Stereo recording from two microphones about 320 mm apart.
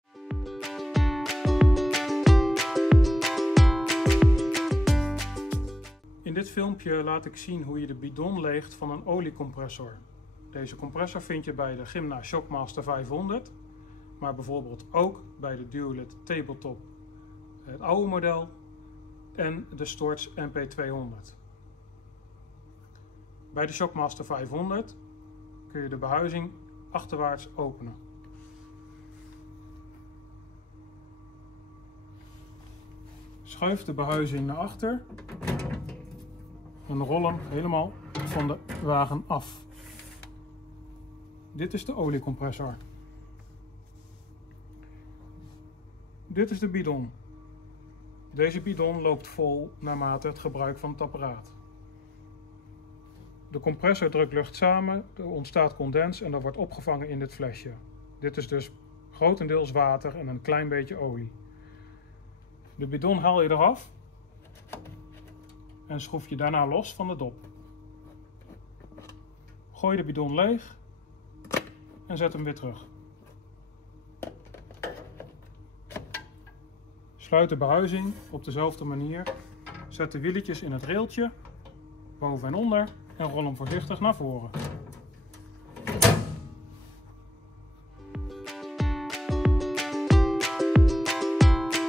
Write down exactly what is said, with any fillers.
In dit filmpje laat ik zien hoe je de bidon leegt van een oliecompressor. Deze compressor vind je bij de Gymna Shockmaster vijfhonderd, maar bijvoorbeeld ook bij de Dualit Tabletop, het oude model, en de Storz M P tweehonderd. Bij de Shockmaster vijfhonderd kun je de behuizing achterwaarts openen. Schuif de behuizing naar achter en rol hem helemaal van de wagen af. Dit is de oliecompressor. Dit is de bidon. Deze bidon loopt vol naarmate het gebruik van het apparaat. De compressor drukt lucht samen, er ontstaat condens en dat wordt opgevangen in dit flesje. Dit is dus grotendeels water en een klein beetje olie. De bidon haal je eraf en schroef je daarna los van de dop. Gooi de bidon leeg en zet hem weer terug. Sluit de behuizing op dezelfde manier. Zet de wieltjes in het railtje, boven en onder, en rol hem voorzichtig naar voren.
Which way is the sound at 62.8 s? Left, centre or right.
Left.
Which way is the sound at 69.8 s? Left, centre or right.
Left.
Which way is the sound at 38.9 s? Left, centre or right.
Centre.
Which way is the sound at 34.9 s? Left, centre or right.
Centre.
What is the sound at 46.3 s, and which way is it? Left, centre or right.
Speech, left.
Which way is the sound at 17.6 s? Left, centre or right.
Left.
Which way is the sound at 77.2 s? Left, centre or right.
Left.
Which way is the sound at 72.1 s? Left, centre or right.
Left.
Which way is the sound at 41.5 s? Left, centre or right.
Left.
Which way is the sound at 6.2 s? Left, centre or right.
Left.